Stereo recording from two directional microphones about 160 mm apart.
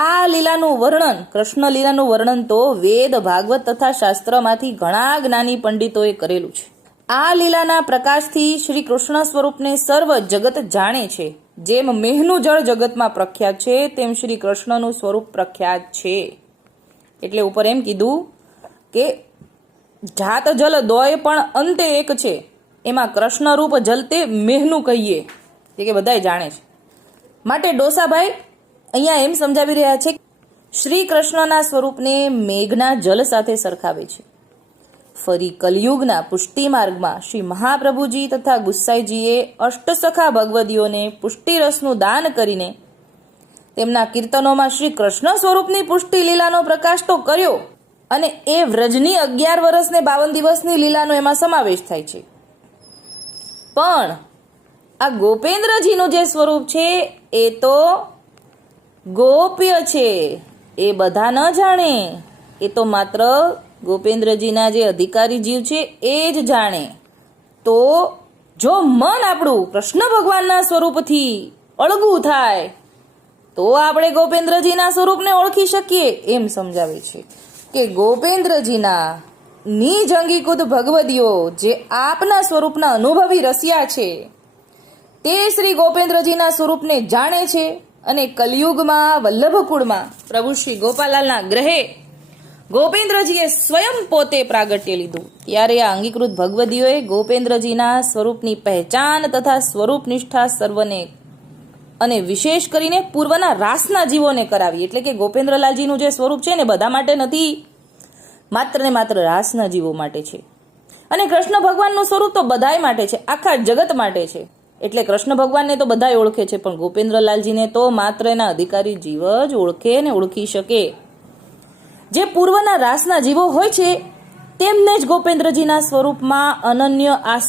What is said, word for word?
આ લીલાનું વર્ણન, કૃષ્ણ લીલાનું વર્ણન તો વેદ, ભાગવત તથા શાસ્ત્રમાંથી ઘણા જ્ઞાની પંડિતોએ કરેલું છે. આ લીલાના પ્રકાશથી શ્રી કૃષ્ણ સ્વરૂપને સર્વ જગત જાણે છે. જેમ મેહનું જળ જગતમાં પ્રખ્યાત છે, તેમ શ્રી કૃષ્ણનું સ્વરૂપ પ્રખ્યાત છે. એટલે ઉપર એમ કીધું કે જાત જલ દોય પણ અંતે એક છે, એમાં કૃષ્ણ રૂપ જલ તે મેહનું કહીએ, તે કે બધાય જાણે છે. માટે ડોસાભાઈ અહીંયા એમ સમજાવી રહ્યા છે, શ્રી કૃષ્ણના સ્વરૂપને મેઘના જલ સાથે સરખાવે છે. ફરી કલયુગના પુષ્ટિ માર્ગમાં શ્રી મહાપ્રભુજી તથા ગુસાઈજીએ અષ્ટસખા ભગવદીઓને પુષ્ટિરસનું દાન કરીને તેમના કીર્તનોમાં શ્રી કૃષ્ણ સ્વરૂપની પુષ્ટિ લીલાનો પ્રકાશ તો કર્યો, અને એ વ્રજની અગિયાર વર્ષ ને બાવન દિવસની લીલાનો એમાં સમાવેશ થાય છે. પણ આ ગોપેન્દ્રજીનું જે સ્વરૂપ છે એ તો ગોપ્ય છે, એ બધા ન જાણે. એ તો માત્ર ગોપેન્દ્રજીના જે અધિકારી જીવ છે એ જ જાણે. તો જો મન આપણું કૃષ્ણ ભગવાનના સ્વરૂપથી અળગું થાય તો આપણે ગોપેન્દ્રજીના સ્વરૂપને ઓળખી શકીએ, એમ સમજાવે છે કે ગોપેન્દ્રજીના નિજ અંગીકૃત ભગવદીઓ જે આપના સ્વરૂપના અનુભવી રસિયા છે તે શ્રી ગોપેન્દ્રજીના સ્વરૂપને જાણે છે, અને કલયુગમાં વલ્લભકુળમાં પ્રભુ શ્રી ગોપાલાલના ગ્રહે ગોપેન્દ્રજીએ સ્વયં પોતે પ્રાગટ્ય લીધું, ત્યારે આ અંગીકૃત ભગવદીઓએ ગોપેન્દ્રજીના સ્વરૂપની પહેચાન તથા સ્વરૂપ નિષ્ઠા સર્વને અને વિશેષ કરીને પૂર્વના રાસના જીવોને કરાવી. એટલે કે ગોપેન્દ્રલાલજીનું જે સ્વરૂપ છે ને બધા માટે નથી, માત્ર ને માત્ર રાસના જીવો માટે છે. અને કૃષ્ણ ભગવાનનું સ્વરૂપ તો બધાય માટે છે, આખા જગત માટે છે. એટલે કૃષ્ણ ભગવાનને તો બધાય ઓળખે છે, પણ ગોપેન્દ્રલાલજીને તો માત્ર એના અધિકારી જીવ જ ઓળખે ને ઓળખી શકે. જે પૂર્વના રાસના જીવો હોય છે તેમને જ ગોપેન્દ્રજીના સ્વરૂપમાં અનન્ય આસ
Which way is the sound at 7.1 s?
20° right (ahead or behind).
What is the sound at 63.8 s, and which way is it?
A woman's voice, 10° right (ahead or behind).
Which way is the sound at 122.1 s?
15° right (ahead or behind).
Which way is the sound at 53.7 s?
15° right (ahead or behind).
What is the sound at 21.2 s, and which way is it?
Speech, 10° right (ahead or behind).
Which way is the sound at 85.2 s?
20° right (ahead or behind).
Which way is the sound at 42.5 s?
15° right (ahead or behind).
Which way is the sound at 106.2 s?
10° right (ahead or behind).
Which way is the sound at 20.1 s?
15° right (ahead or behind).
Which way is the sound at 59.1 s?
10° right (ahead or behind).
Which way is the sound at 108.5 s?
15° right (ahead or behind).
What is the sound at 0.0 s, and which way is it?
A woman's voice, 15° right (ahead or behind).